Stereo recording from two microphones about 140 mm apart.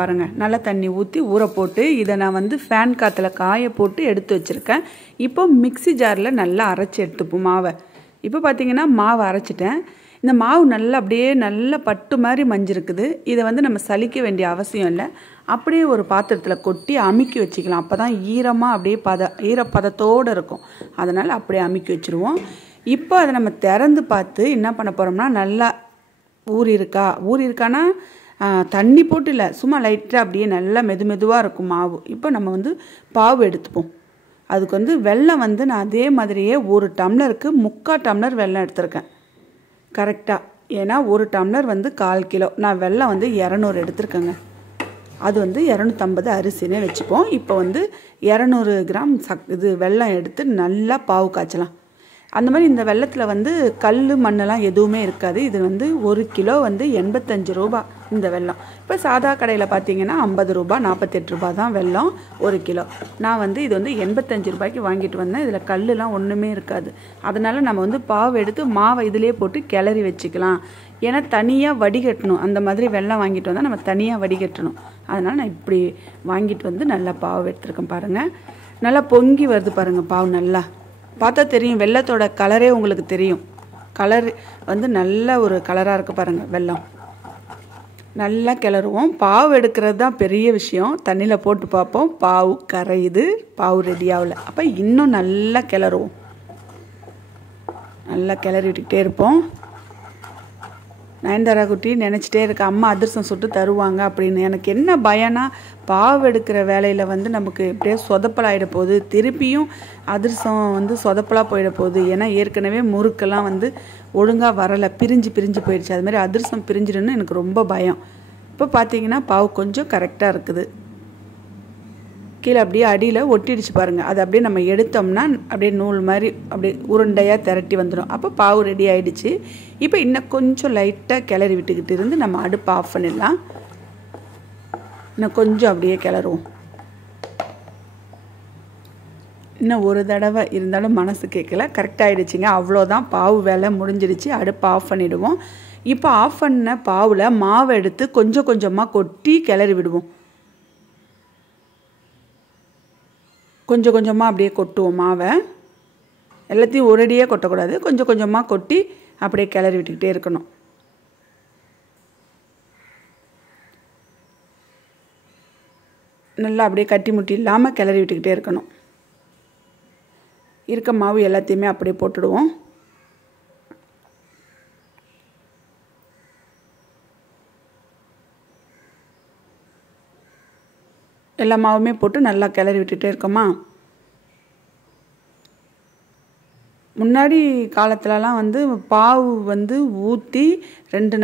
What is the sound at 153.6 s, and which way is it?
Speech, 20° right (ahead or behind).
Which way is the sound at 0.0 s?
10° right (ahead or behind).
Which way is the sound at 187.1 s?
25° right (ahead or behind).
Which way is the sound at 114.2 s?
25° right (ahead or behind).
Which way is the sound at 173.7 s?
20° right (ahead or behind).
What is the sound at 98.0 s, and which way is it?
Speech, 25° right (ahead or behind).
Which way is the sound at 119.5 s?
25° right (ahead or behind).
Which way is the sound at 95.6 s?
20° right (ahead or behind).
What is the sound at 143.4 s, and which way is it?
A woman's voice, 25° right (ahead or behind).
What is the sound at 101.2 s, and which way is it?
Speech, 20° right (ahead or behind).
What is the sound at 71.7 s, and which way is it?
A woman's voice, 5° right (ahead or behind).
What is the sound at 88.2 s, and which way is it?
A woman's voice, 15° right (ahead or behind).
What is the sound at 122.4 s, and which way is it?
Speech, 25° right (ahead or behind).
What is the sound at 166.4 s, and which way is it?
Speech, 20° right (ahead or behind).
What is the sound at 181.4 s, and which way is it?
A woman's voice, 15° right (ahead or behind).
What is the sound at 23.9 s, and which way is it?
Speech, 15° right (ahead or behind).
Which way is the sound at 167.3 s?
20° right (ahead or behind).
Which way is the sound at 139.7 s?
20° right (ahead or behind).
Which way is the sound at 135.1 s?
15° right (ahead or behind).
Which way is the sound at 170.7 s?
20° right (ahead or behind).